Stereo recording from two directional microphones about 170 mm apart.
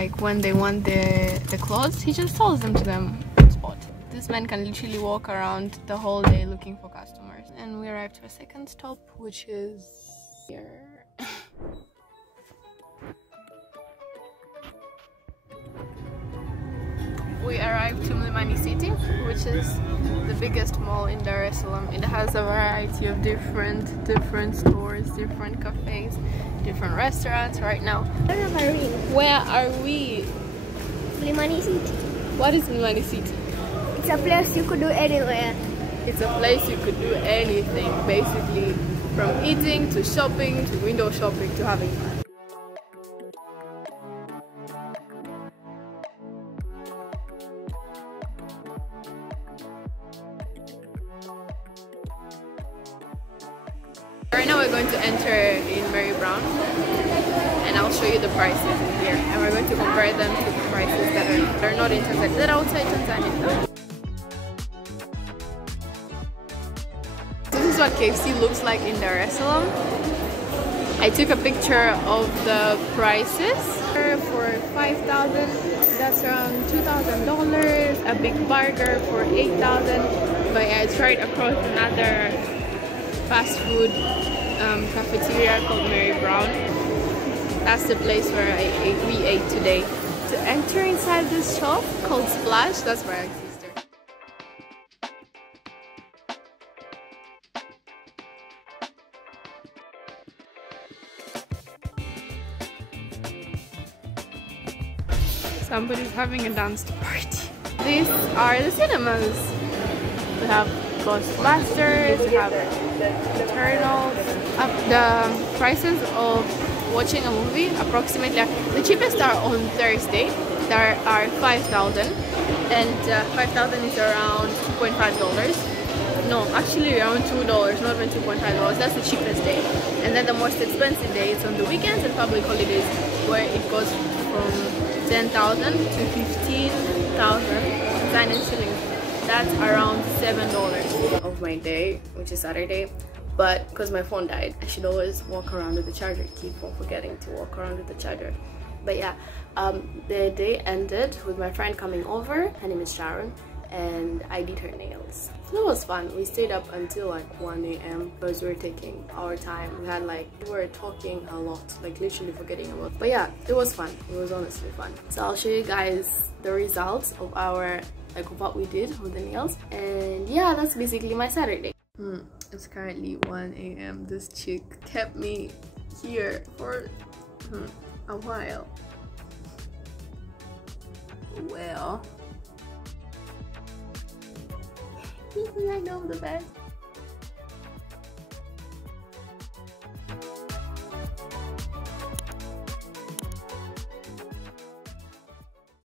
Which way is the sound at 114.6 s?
Centre (ahead or behind).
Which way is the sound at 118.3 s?
5° right (ahead or behind).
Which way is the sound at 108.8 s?
5° right (ahead or behind).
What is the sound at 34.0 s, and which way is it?
A woman's voice, 10° right (ahead or behind).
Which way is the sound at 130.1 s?
5° right (ahead or behind).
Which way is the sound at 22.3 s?
20° right (ahead or behind).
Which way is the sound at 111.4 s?
10° right (ahead or behind).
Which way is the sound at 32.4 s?
25° right (ahead or behind).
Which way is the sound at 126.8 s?
5° right (ahead or behind).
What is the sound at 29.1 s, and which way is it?
A woman's voice, 30° right (ahead or behind).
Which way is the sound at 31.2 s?
5° right (ahead or behind).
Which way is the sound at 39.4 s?
5° right (ahead or behind).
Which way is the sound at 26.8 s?
Centre (ahead or behind).